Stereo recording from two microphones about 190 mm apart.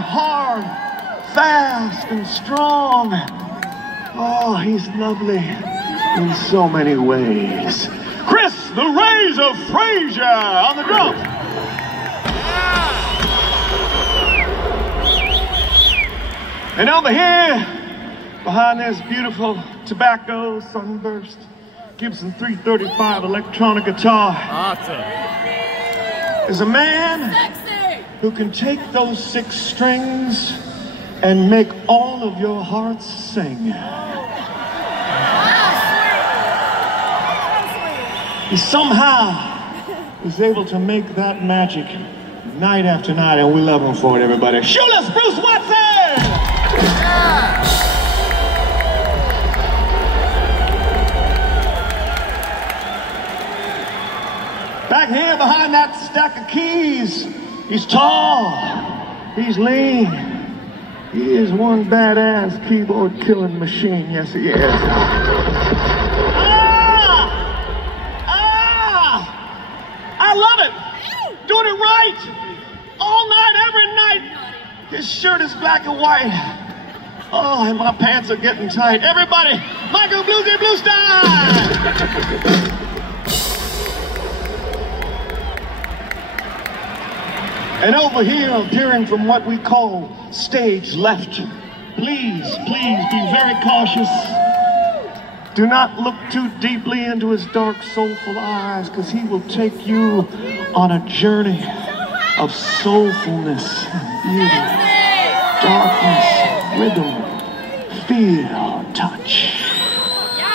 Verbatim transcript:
hard, fast, and strong. Oh, he's lovely in so many ways. Chris the Razor Frazier on the drums. And over here, behind this beautiful tobacco sunburst Gibson three thirty-five electronic guitar, awesome, is a man who can take those six strings and make all of your hearts sing. He somehow was able to make that magic night after night, and we love him for it, everybody. Shoeless Bruce Watson! Yeah. Back here behind that stack of keys, he's tall, he's lean, he is one badass keyboard killing machine, yes he is. Ah! Ah! I love it! Doing it right! All night, every night! His shirt is black and white. Oh, and my pants are getting tight. Everybody, Michael Bluesy Bluestein! And over here, appearing from what we call stage left, please, please be very cautious. Do not look too deeply into his dark, soulful eyes, because he will take you on a journey of soulfulness, beauty, darkness, rhythm, feel, touch.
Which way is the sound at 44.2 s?
30° right (ahead or behind).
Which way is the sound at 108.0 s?
Centre (ahead or behind).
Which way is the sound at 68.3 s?
25° right (ahead or behind).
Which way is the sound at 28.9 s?
25° right (ahead or behind).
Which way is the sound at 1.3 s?
Centre (ahead or behind).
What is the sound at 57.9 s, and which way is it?
A man's voice, 30° right (ahead or behind).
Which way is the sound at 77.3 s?
25° right (ahead or behind).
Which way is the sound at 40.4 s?
40° right (ahead or behind).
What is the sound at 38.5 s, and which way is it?
A man's voice, 45° right (ahead or behind).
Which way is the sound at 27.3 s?
85° left.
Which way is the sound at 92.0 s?
45° left (ahead or behind).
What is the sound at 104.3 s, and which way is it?
Speech, 85° left.